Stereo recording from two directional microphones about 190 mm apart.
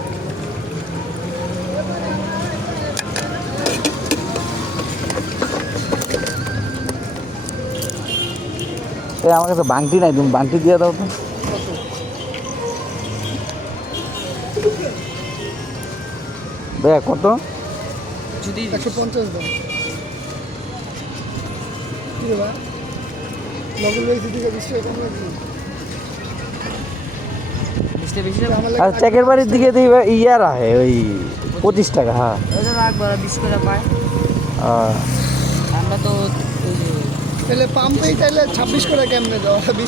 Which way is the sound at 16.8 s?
Centre (ahead or behind).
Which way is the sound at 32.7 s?
15° left (ahead or behind).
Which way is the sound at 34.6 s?
Centre (ahead or behind).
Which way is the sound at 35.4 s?
65° left (ahead or behind).